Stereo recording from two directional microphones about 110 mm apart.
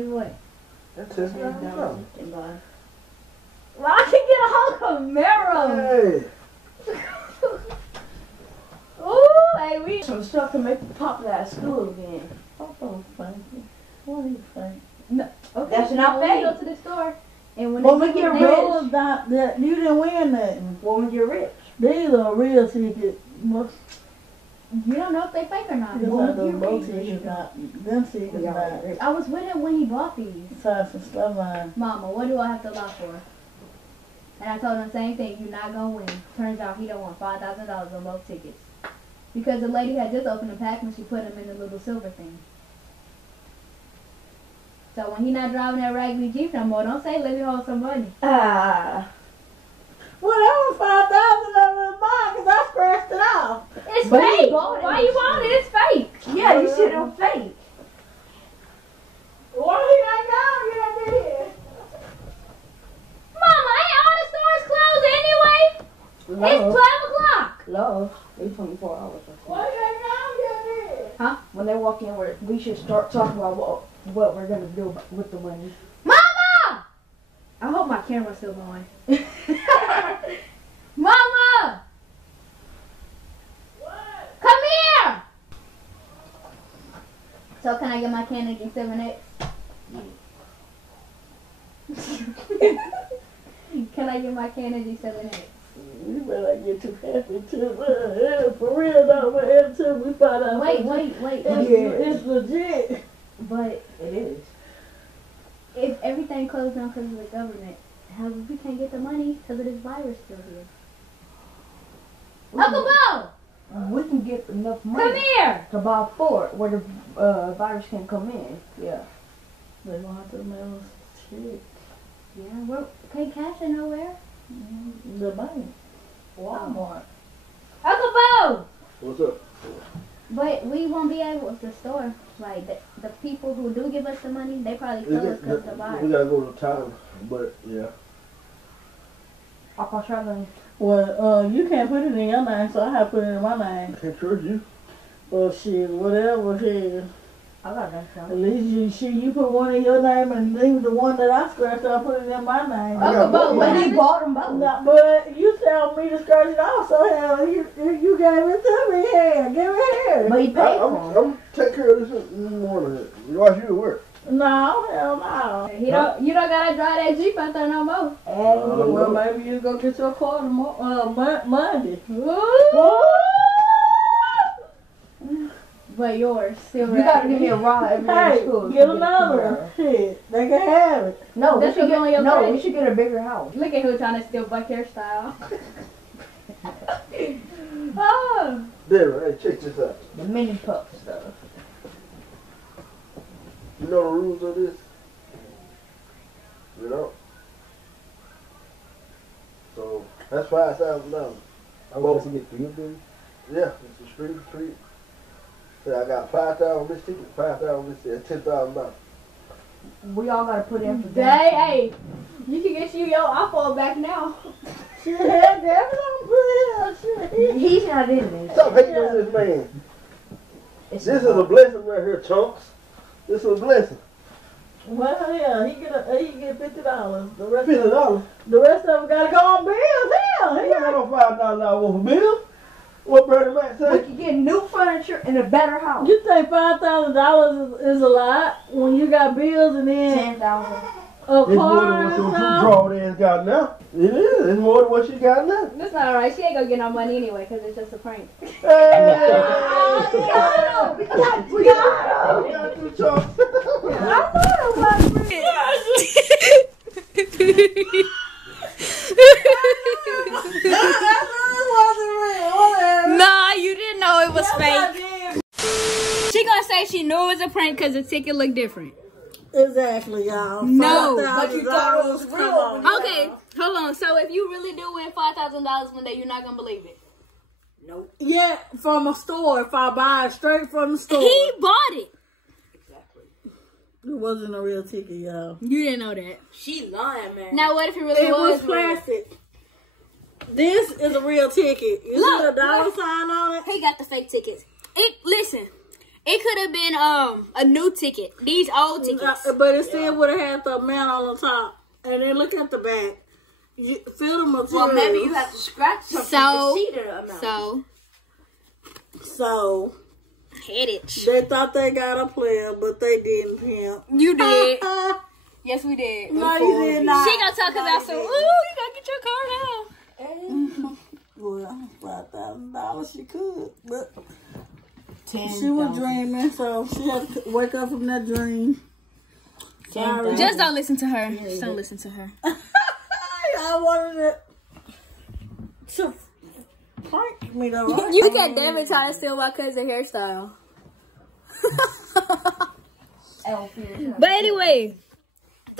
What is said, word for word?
What? That's his name. Well, I can get a whole Camaro. Hey. Ooh, hey, we some stuff to make you popular at school again. Oh, Frankie. What are you, Frankie? No, okay. That's not bad. Go to the store. And when, when we get rich, about that, you didn't win nothing. When we get rich, these are real tickets. You don't know if they fake or not. These are the both tickets. Them tickets. I was with him when he bought these. Besides some stuff line. Mama, what do I have to lie for? And I told him the same thing. You're not gonna win. Turns out he don't want five thousand dollars on both tickets because the lady had just opened the pack when she put them in the little silver thing. So when he not driving that raggedy Jeep no more, don't say let me hold some money. Ah. Well, that was five thousand dollars mine because I scratched it off. It's but fake. Why you want it? It's fake. Yeah, you should have fake. Why he not gone? You not here. Mama, ain't all the stores closed anyway? Love. It's twelve o'clock. Love. It's twenty-four hours. Why you ain't gone? You here. Huh? When they walk in, we should start talking about what. What we're gonna do with the money. Mama! I hope my camera's still going. Mama! What? Come here! So can I get my Canadian seven X? Can I get my Canadian seven X? You better not get too happy too. For real though, but until we find out. Wait, wait, wait. It's, yeah. It's legit. But it is. If everything closed down because of the government, how we can't get the money because of this virus still here? We Uncle Bo! We can get enough money. Come here! To buy a fort where the uh, virus can come in. Yeah. They don't have to mail us shit. Yeah, we can't cash it nowhere. Mm-hmm. The bank. Walmart. Uncle Bo! What's up? But we won't be able to store. Like, the, the people who do give us the money, they probably close because of the virus. We gotta go to town, but yeah. I'm struggling. Well, uh, you can't put it in your name, so I have to put it in my name. I can't trust you. Well, shit, whatever, shit. I got that shit. At least you, shit, you put one in your name and leave the one that I scratched off, put it in my name. Okay, but when he bought them both. No, but you tell me to scratch it off, so hell, you, you gave it to me here. Give it here. But he paid I, for I'm, I'm take care of this in the morning. Watch you at work. No, hell no. He don't, you don't gotta drive that Jeep out there no more. Oh, well, maybe you go get your car tomorrow, uh, Monday. Woo! But yours still You gotta give me a ride every day to school. Get another. Shit, they can have it. No, we should, get, your no we should get a bigger house. Look at who trying to steal Buck hairstyle. Oh. There, hey, check this out. The mini pup stuff. You know the rules of this? You know? So, that's five thousand dollars. I was to get three of them? Yeah, it's a street street. So I got five thousand on this ticket, five thousand on this ticket, ten thousand dollars. We all gotta put in for that. Hey, you can get you your iPhone back now. Shit, damn, don't put it on. He's not in this. Stop hating on this man. It's this is a blessing right here, chunks. This is a blessing. Well, yeah, he get a, he get fifty dollars. The rest fifty dollars. The rest of them gotta go on bills. Hell, he got no five thousand dollars worth of bills. What Bernie Mac say? We can get new furniture and a better house. You think five thousand dollars is, is a lot when you got bills and then ten thousand. A it's car more than what your draw ass got now. It is. It's more than what she got now. That's not alright. She ain't gonna get no money anyway because it's just a prank. Hey! Oh, we got him! We got him! We got him! We got two chunks. I thought it was real. Nah, you didn't know it was yes, fake. She gonna say she knew it was a prank because the ticket looked different. Exactly, y'all. No, but you thought it was real. Okay, hold on. So if you really do win five thousand dollars one day, you're not gonna believe it? Nope. Yeah, from a store. If I buy it straight from the store. He bought it. Exactly. It wasn't a real ticket, y'all. You didn't know that. She lying, man. Now what if it really it was? It was plastic. This is a real ticket. You Look, see a dollar look. sign on it? He got the fake tickets. It listen. It could have been um a new ticket. These old tickets. Uh, but it still yeah. would have had the amount on the top. And then look at the back. You feel the material. Well, maybe you have to scratch something so, to see the amount. So. So. Hit it. They thought they got a player, but they didn't, pimp. You did. Yes, we did. No, you did not. She gonna talk no, about some, ooh, you gotta get your car now. Well, five thousand dollars she could, but ten she was dreaming, so she had to wake up from that dream. Sorry. Just don't listen to her. Yeah, Just don't yeah. listen to her. I wanted it to prank me though. Right? You can't damn it try to steal my cousin's hairstyle. But anyway.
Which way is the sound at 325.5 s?
30° right (ahead or behind).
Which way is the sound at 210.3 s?
5° right (ahead or behind).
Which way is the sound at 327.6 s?
45° right (ahead or behind).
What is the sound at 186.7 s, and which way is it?
Chuckle, 10° right (ahead or behind).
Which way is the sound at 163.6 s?
15° right (ahead or behind).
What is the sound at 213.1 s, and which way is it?
Speech, 20° right (ahead or behind).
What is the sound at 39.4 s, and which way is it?
A woman's voice, 20° right (ahead or behind).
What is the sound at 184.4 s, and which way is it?
Speech, 10° right (ahead or behind).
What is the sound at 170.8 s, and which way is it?
A woman's voice, 20° right (ahead or behind).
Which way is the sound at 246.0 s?
20° right (ahead or behind).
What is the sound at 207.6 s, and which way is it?
A child's voice, 10° right (ahead or behind).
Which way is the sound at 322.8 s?
25° right (ahead or behind).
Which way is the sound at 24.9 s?
10° right (ahead or behind).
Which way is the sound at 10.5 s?
10° right (ahead or behind).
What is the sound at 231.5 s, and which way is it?
Speech, 15° right (ahead or behind).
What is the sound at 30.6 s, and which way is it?
A woman's voice, 10° right (ahead or behind).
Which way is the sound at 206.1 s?
10° right (ahead or behind).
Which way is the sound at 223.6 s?
15° right (ahead or behind).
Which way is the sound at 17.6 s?
15° right (ahead or behind).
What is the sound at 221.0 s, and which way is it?
A child's voice, 15° right (ahead or behind).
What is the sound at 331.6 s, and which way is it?
A woman's voice, 20° left (ahead or behind).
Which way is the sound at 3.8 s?
10° right (ahead or behind).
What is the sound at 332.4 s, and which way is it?
Snicker, 15° left (ahead or behind).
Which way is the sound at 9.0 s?
10° right (ahead or behind).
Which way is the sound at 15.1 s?
15° right (ahead or behind).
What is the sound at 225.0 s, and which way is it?
A child's voice, 15° right (ahead or behind).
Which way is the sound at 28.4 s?
15° right (ahead or behind).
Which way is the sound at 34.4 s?
20° right (ahead or behind).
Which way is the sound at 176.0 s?
10° right (ahead or behind).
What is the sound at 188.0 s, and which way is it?
Speech, 10° right (ahead or behind).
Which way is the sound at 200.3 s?
10° right (ahead or behind).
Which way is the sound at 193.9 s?
10° right (ahead or behind).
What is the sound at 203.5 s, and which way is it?
Speech, 15° right (ahead or behind).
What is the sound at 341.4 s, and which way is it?
Laughter, 25° left (ahead or behind).